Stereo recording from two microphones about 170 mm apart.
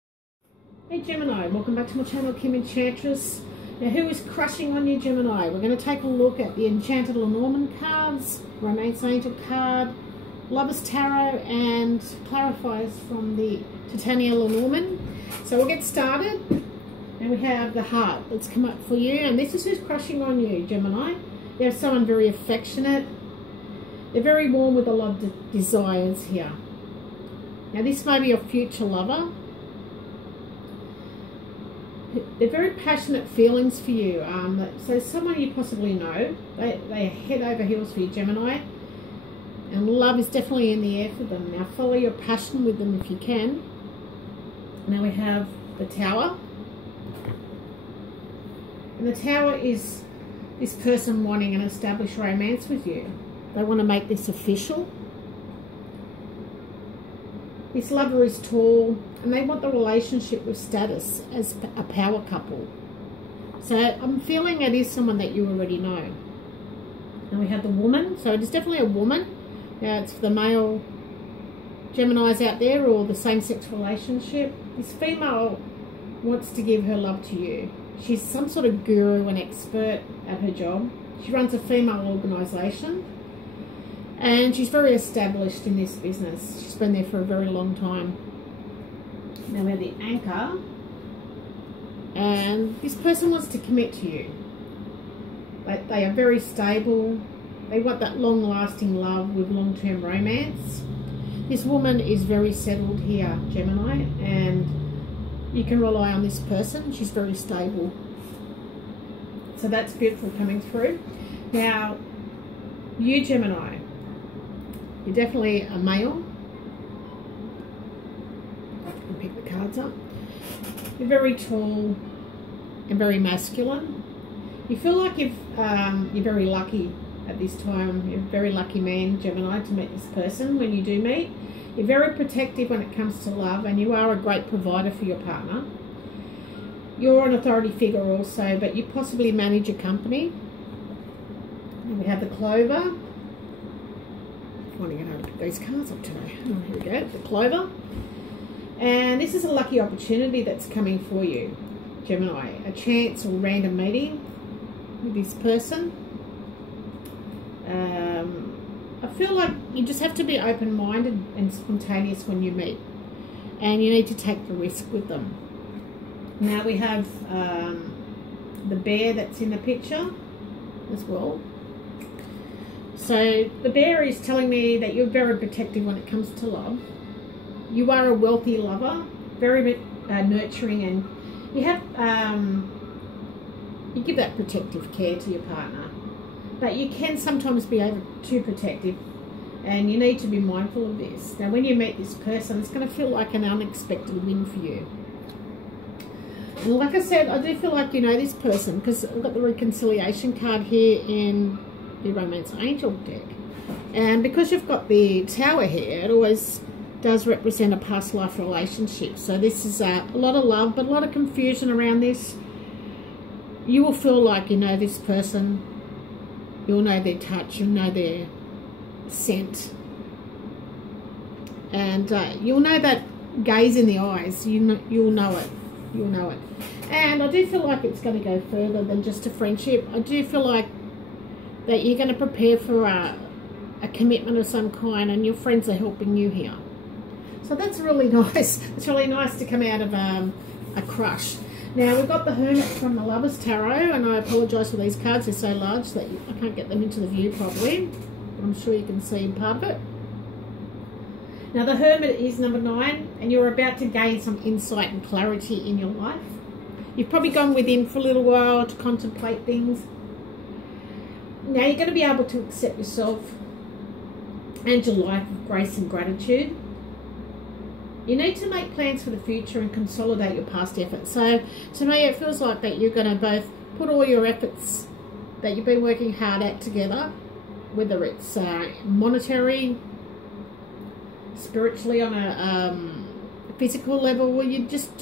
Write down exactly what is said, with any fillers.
Hey Gemini, welcome back to my channel, Kim Enchantress. Now, who is crushing on you, Gemini? We're going to take a look at the Enchanted Lenormand cards, Romance Angel card, Lovers Tarot, and clarifiers from the Titania Lenormand. So we'll get started. And we have the heart that's come up for you, and this is who's crushing on you, Gemini. You have someone very affectionate. They're very warm with a lot of de desires here. Now, this may be your future lover. They're very passionate feelings for you. Um, so someone you possibly know, they, they are head over heels for you, Gemini. And love is definitely in the air for them. Now follow your passion with them if you can. Now we have the Tower. And the Tower is this person wanting an established romance with you. They want to make this official. This lover is tall, and they want the relationship with status as a power couple. So I'm feeling it is someone that you already know. And we have the woman, so it is definitely a woman. Now it's for the male Geminis out there, or the same-sex relationship. This female wants to give her love to you. She's some sort of guru and expert at her job. She runs a female organisation. And she's very established in this business. She's been there for a very long time. Now we have the Anchor. And this person wants to commit to you. They, they are very stable. They want that long-lasting love with long-term romance. This woman is very settled here, Gemini. And you can rely on this person. She's very stable. So that's beautiful coming through. Now, you, Gemini. You're definitely a male. I'll pick the cards up. You're very tall and very masculine. You feel like you've, um, you're very lucky at this time. You're a very lucky man, Gemini, to meet this person when you do meet. You're very protective when it comes to love, and you are a great provider for your partner. You're an authority figure also, but you possibly manage a company. And we have the Clover. I want to get able to pick these cards up today. Oh, here we go, the Clover. And this is a lucky opportunity that's coming for you, Gemini. A chance or random meeting with this person. Um, I feel like you just have to be open-minded and spontaneous when you meet. And you need to take the risk with them. Now we have um, the bear that's in the picture as well. So the bear is telling me that you're very protective when it comes to love. You are a wealthy lover, very uh, nurturing, and you have um, you give that protective care to your partner. But you can sometimes be over too protective, and you need to be mindful of this. Now, when you meet this person, it's going to feel like an unexpected win for you. And like I said, I do feel like you know this person, because I've got the reconciliation card here in the Romance Angel deck, and because you've got the Tower here, it always does represent a past life relationship. So this is a, a lot of love, but a lot of confusion around this. You will feel like you know this person. You'll know their touch, you'll know their scent, and uh, you'll know that gaze in the eyes. You know, you'll know it. You'll know it. And I do feel like it's going to go further than just a friendship. I do feel like that you're going to prepare for a, a commitment of some kind, and your friends are helping you here. So that's really nice. It's really nice to come out of um, a crush. Now, we've got the Hermit from the Lovers Tarot, and I apologise for these cards. They're so large that I can't get them into the view properly. But I'm sure you can see part of it. Now, the Hermit is number nine, and you're about to gain some insight and clarity in your life. You've probably gone within for a little while to contemplate things. Now you're going to be able to accept yourself and your life with grace and gratitude. You need to make plans for the future and consolidate your past efforts. So to me, it feels like that you're going to both put all your efforts that you've been working hard at together, whether it's uh, monetary, spiritually, on a um, physical level, where you just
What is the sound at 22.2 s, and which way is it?
A woman's voice, 50° left (ahead or behind).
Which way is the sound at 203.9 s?
50° left (ahead or behind).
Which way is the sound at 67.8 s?
50° left (ahead or behind).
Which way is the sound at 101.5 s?
45° left (ahead or behind).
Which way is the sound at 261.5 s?
55° left (ahead or behind).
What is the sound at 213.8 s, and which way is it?
A woman's voice, 50° left (ahead or behind).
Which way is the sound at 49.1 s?
55° left (ahead or behind).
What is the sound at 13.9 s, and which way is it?
A woman's voice, 45° left (ahead or behind).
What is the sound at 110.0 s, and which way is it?
A woman's voice, 55° left (ahead or behind).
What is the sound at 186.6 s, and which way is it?
A woman's voice, 55° left (ahead or behind).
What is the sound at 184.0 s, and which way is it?
A woman's voice, 55° left (ahead or behind).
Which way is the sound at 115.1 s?
50° left (ahead or behind).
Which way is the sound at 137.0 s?
55° left (ahead or behind).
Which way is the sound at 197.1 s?
55° left (ahead or behind).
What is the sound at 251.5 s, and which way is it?
A woman's voice, 55° left (ahead or behind).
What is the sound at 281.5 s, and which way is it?
A woman's voice, 55° left (ahead or behind).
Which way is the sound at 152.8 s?
55° left (ahead or behind).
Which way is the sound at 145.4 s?
55° left (ahead or behind).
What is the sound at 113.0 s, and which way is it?
A woman's voice, 55° left (ahead or behind).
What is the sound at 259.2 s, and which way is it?
A woman's voice, 55° left (ahead or behind).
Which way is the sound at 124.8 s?
55° left (ahead or behind).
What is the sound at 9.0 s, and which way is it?
A woman's voice, 45° left (ahead or behind).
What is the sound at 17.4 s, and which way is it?
A woman's voice, 55° left (ahead or behind).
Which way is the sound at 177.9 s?
50° left (ahead or behind).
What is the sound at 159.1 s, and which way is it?
A woman's voice, 50° left (ahead or behind).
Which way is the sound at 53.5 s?
50° left (ahead or behind).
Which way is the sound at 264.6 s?
55° left (ahead or behind).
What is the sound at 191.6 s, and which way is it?
A woman's voice, 55° left (ahead or behind).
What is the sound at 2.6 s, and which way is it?
A woman's voice, 50° left (ahead or behind).